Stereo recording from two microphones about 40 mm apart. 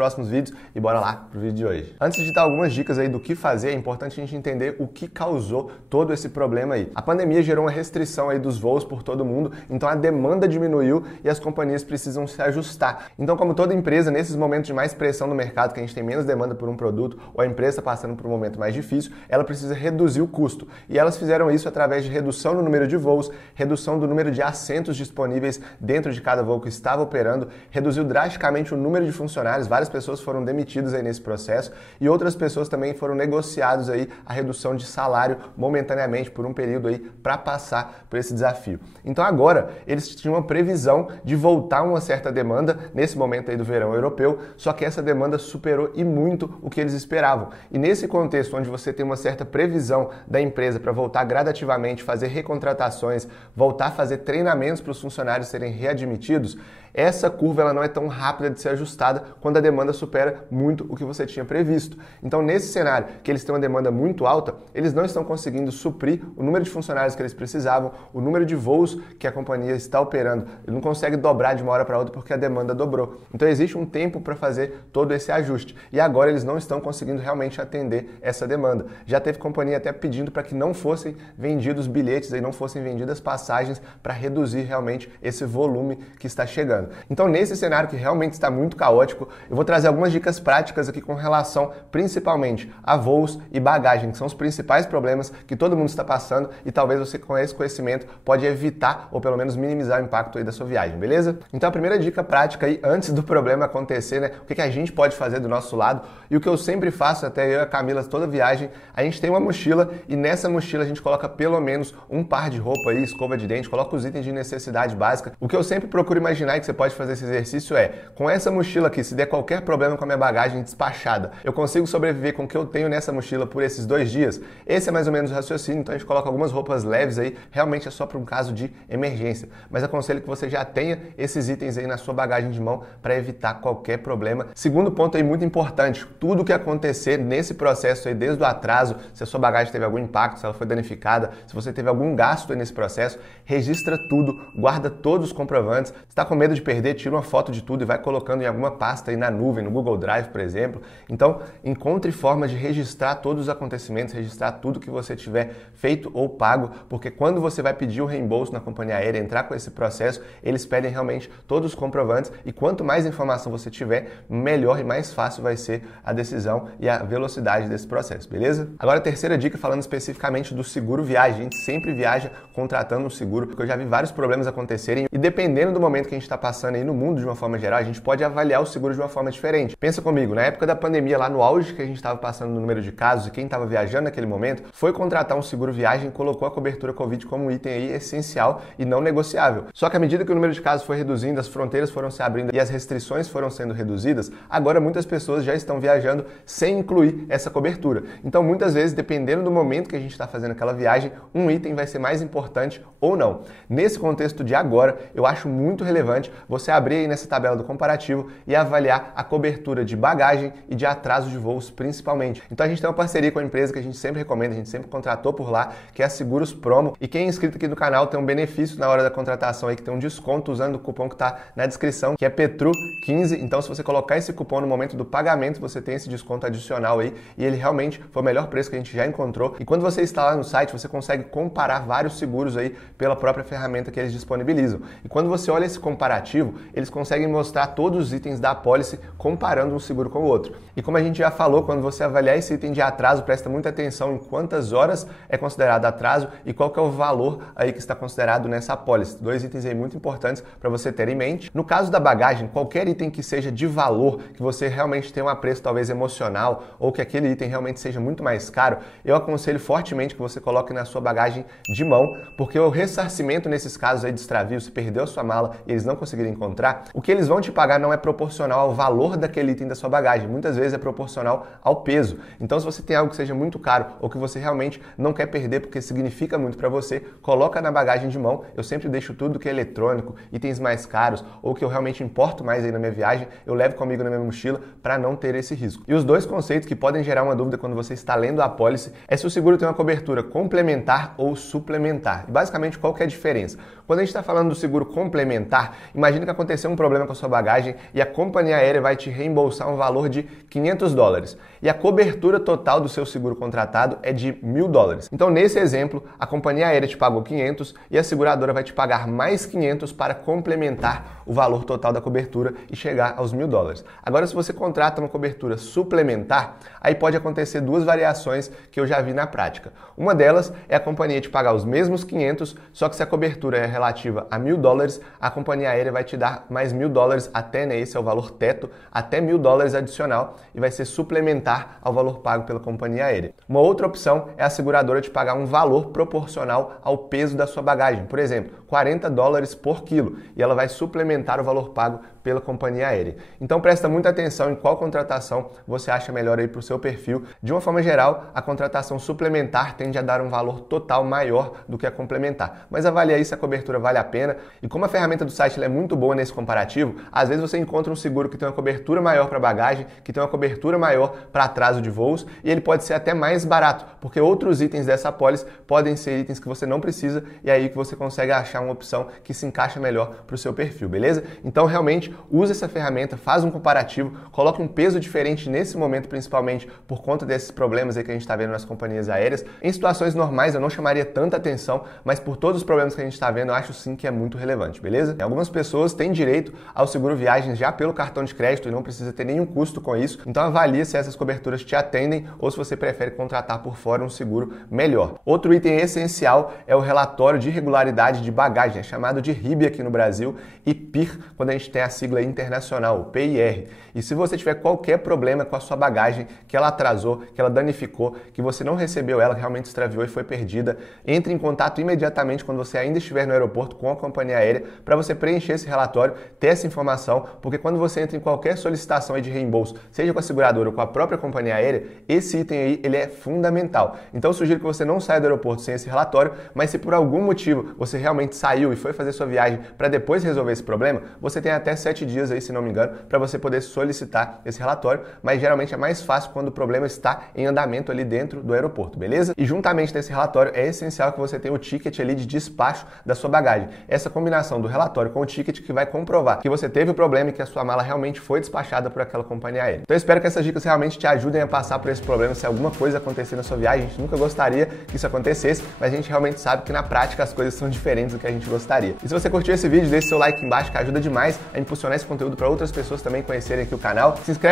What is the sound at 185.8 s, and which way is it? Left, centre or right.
Speech, centre.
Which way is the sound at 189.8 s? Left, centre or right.
Centre.